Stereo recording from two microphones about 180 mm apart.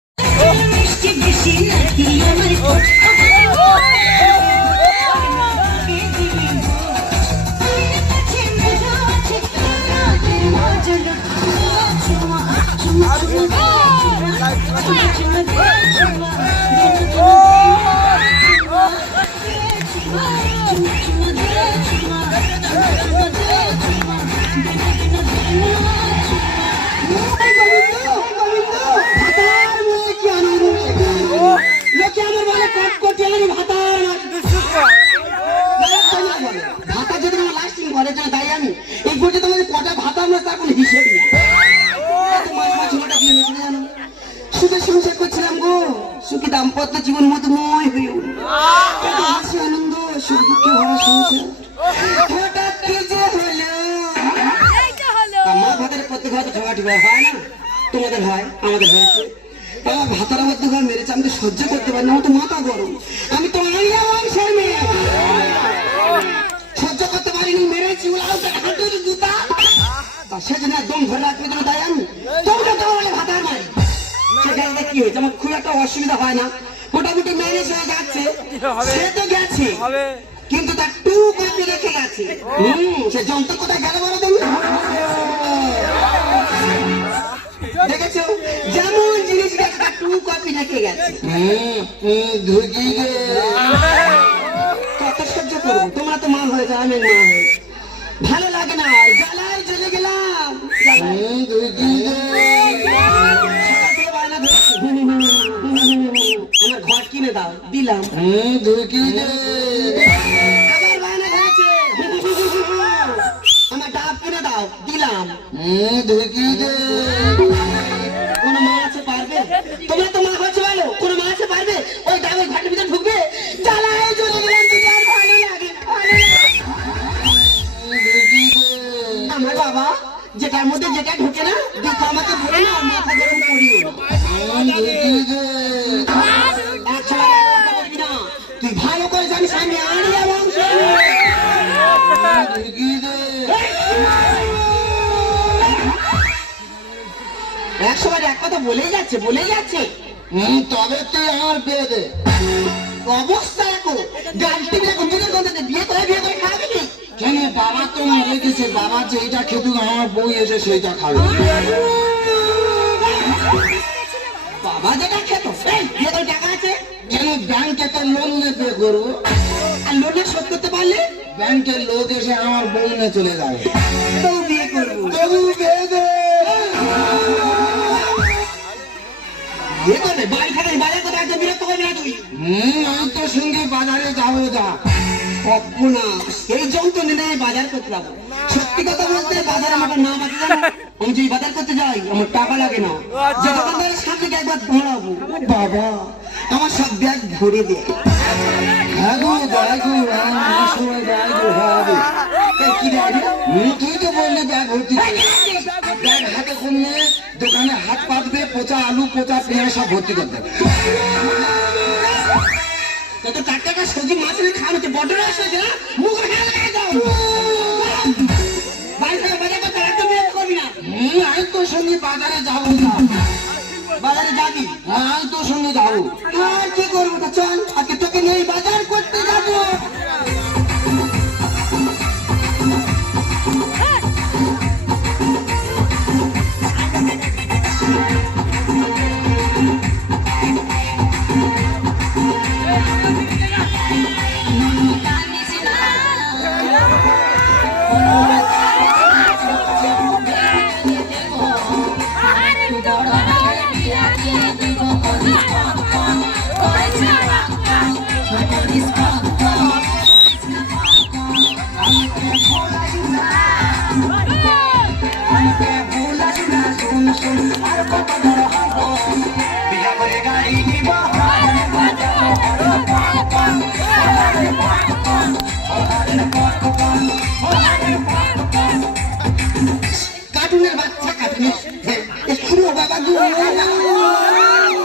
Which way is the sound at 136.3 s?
40° left (ahead or behind).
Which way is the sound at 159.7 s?
25° right (ahead or behind).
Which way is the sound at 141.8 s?
40° left (ahead or behind).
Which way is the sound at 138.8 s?
30° right (ahead or behind).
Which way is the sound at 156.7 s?
30° right (ahead or behind).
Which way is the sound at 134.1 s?
40° left (ahead or behind).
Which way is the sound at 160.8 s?
30° right (ahead or behind).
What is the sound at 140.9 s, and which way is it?
Crowd, 60° left (ahead or behind).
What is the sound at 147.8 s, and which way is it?
A man's voice, 25° right (ahead or behind).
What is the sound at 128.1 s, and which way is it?
Whistle, 80° left.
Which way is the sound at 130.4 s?
25° right (ahead or behind).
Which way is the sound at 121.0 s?
25° right (ahead or behind).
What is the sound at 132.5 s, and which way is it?
Children playing, 35° left (ahead or behind).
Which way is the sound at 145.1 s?
35° right (ahead or behind).